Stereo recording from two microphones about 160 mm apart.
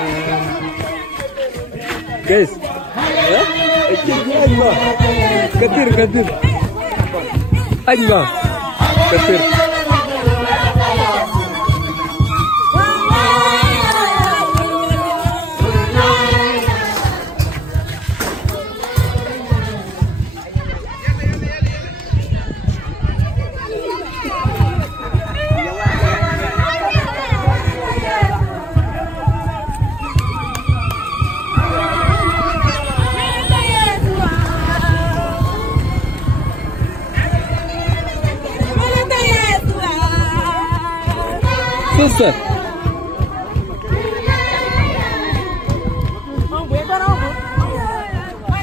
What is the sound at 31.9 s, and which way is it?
Neigh, 10° left (ahead or behind).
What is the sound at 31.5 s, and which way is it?
Music, centre (ahead or behind).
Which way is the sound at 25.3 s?
5° left (ahead or behind).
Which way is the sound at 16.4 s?
65° left (ahead or behind).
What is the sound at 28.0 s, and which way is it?
Music, 5° left (ahead or behind).